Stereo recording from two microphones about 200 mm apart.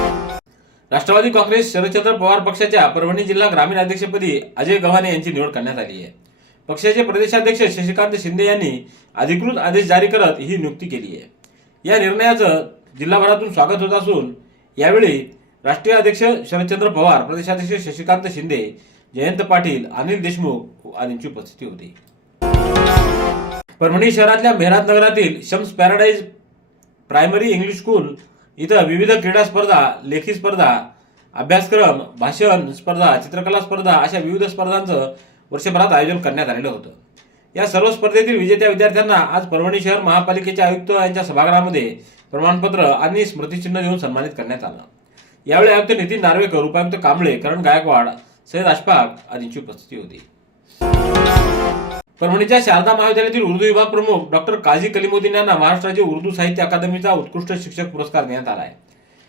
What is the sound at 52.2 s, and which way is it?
Speech, 50° right (ahead or behind).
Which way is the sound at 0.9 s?
55° right (ahead or behind).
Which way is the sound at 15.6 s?
50° right (ahead or behind).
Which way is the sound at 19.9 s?
55° right (ahead or behind).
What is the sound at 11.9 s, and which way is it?
Speech, 50° right (ahead or behind).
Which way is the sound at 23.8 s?
55° right (ahead or behind).